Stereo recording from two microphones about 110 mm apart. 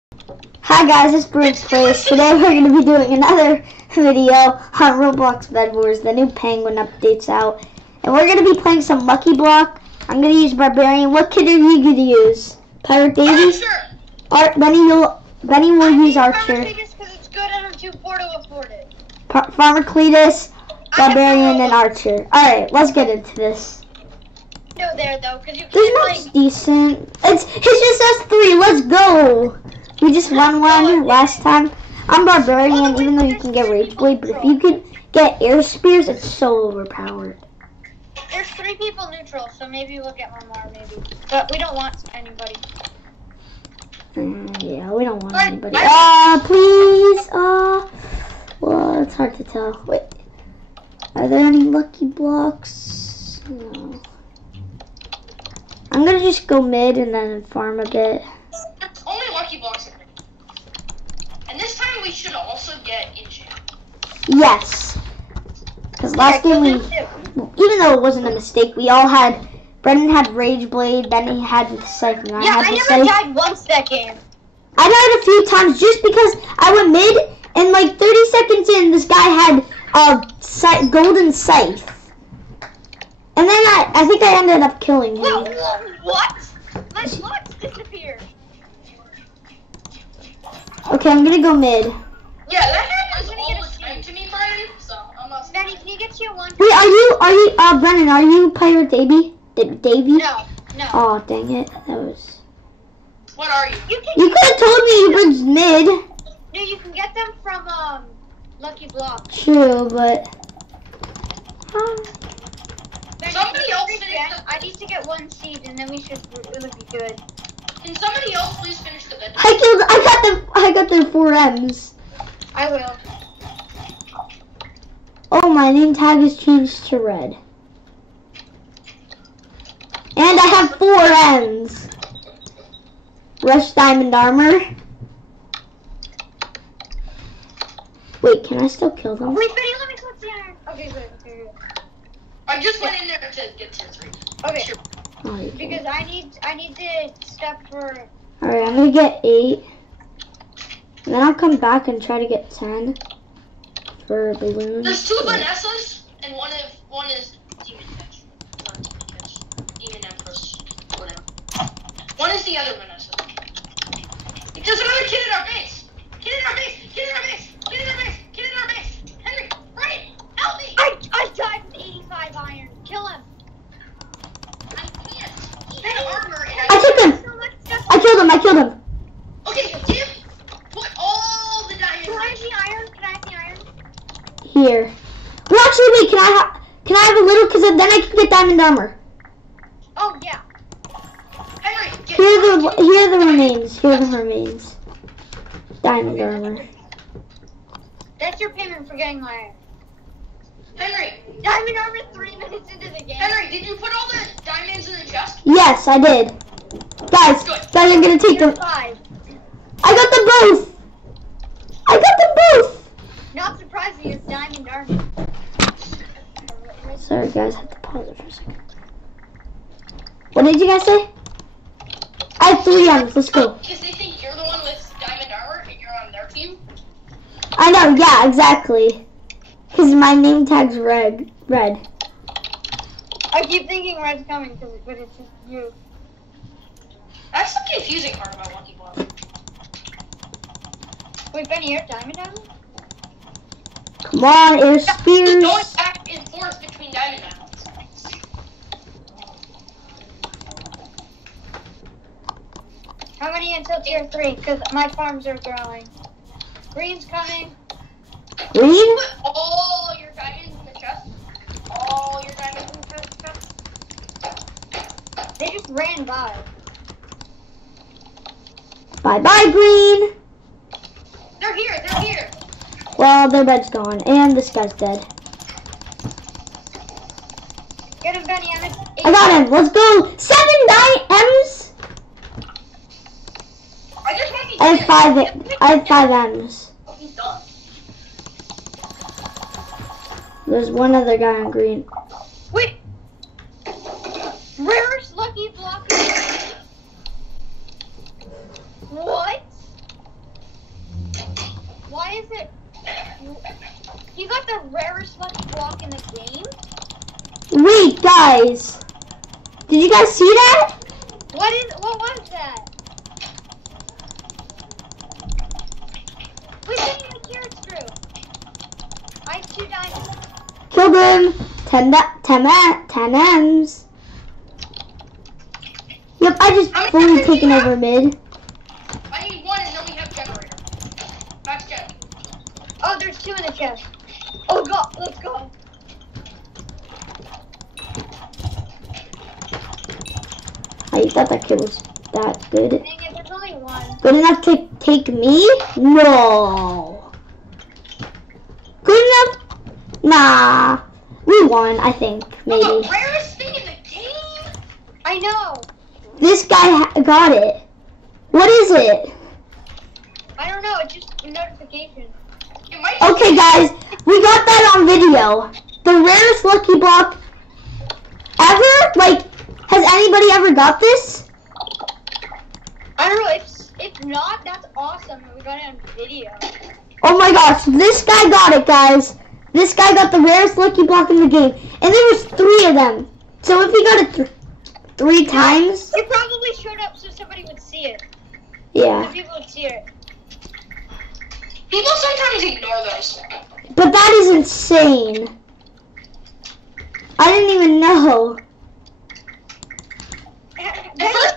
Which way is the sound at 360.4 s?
25° right (ahead or behind).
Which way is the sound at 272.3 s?
45° left (ahead or behind).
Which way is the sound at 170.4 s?
30° right (ahead or behind).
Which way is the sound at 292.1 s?
25° right (ahead or behind).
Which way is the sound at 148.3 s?
35° left (ahead or behind).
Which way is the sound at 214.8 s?
40° left (ahead or behind).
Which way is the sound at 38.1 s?
30° right (ahead or behind).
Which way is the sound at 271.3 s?
30° right (ahead or behind).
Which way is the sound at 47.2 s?
20° left (ahead or behind).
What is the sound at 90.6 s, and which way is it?
Dog, 45° left (ahead or behind).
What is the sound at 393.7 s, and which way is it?
Speech, 30° left (ahead or behind).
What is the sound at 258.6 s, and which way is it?
Speech, 30° left (ahead or behind).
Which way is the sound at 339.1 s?
40° left (ahead or behind).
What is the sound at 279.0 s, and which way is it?
Speech, 35° left (ahead or behind).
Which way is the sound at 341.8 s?
40° left (ahead or behind).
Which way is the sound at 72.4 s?
25° right (ahead or behind).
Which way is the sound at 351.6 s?
25° left (ahead or behind).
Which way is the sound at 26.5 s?
40° left (ahead or behind).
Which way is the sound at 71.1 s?
20° left (ahead or behind).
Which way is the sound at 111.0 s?
45° left (ahead or behind).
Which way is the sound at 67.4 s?
35° left (ahead or behind).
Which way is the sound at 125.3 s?
30° left (ahead or behind).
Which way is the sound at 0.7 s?
25° left (ahead or behind).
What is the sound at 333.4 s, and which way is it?
Speech, 30° right (ahead or behind).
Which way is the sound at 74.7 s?
25° left (ahead or behind).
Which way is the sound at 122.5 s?
25° right (ahead or behind).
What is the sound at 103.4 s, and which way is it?
A woman's voice, 30° right (ahead or behind).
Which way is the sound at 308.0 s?
25° left (ahead or behind).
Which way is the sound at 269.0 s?
25° left (ahead or behind).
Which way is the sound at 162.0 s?
25° right (ahead or behind).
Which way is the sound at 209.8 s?
25° left (ahead or behind).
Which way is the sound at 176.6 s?
35° left (ahead or behind).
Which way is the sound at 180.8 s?
30° right (ahead or behind).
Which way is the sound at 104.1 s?
30° left (ahead or behind).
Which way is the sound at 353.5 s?
25° right (ahead or behind).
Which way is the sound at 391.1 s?
30° right (ahead or behind).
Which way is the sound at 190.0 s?
20° right (ahead or behind).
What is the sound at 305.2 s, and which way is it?
Speech, 40° left (ahead or behind).